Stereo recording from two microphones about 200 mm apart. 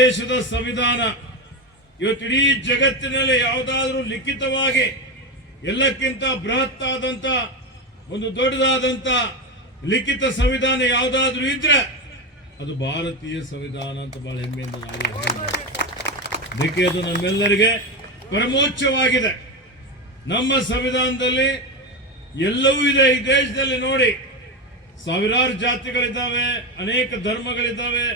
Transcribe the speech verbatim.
ದೇಶದ ಸಂವಿಧಾನ ಇವತ್ತು ಇಡೀ ಜಗತ್ತಿನಲ್ಲಿ ಯಾವುದಾದ್ರೂ ಲಿಖಿತವಾಗಿ ಎಲ್ಲಕ್ಕಿಂತ ಬೃಹತ್ ಆದಂತ ಒಂದು ದೊಡ್ಡದಾದಂತ ಲಿಖಿತ ಸಂವಿಧಾನ ಯಾವುದಾದ್ರೂ ಇದ್ರೆ ಅದು ಭಾರತೀಯ ಸಂವಿಧಾನ ಅಂತ ಬಹಳ ಹೆಮ್ಮೆಯಿಂದ ನಾವು ಹೇಳ್ತೀವಿ. ಅದಕ್ಕೆ ಅದು ನಮ್ಮೆಲ್ಲರಿಗೆ ಪರಮೋಚ್ಚವಾಗಿದೆ. ನಮ್ಮ ಸಂವಿಧಾನದಲ್ಲಿ ಎಲ್ಲವೂ ಇದೆ. ಈ ದೇಶದಲ್ಲಿ ನೋಡಿ, ಸಾವಿರಾರು ಜಾತಿಗಳಿದ್ದಾವೆ, ಅನೇಕ ಧರ್ಮಗಳಿದ್ದಾವೆ.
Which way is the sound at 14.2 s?
65° left (ahead or behind).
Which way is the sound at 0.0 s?
65° left (ahead or behind).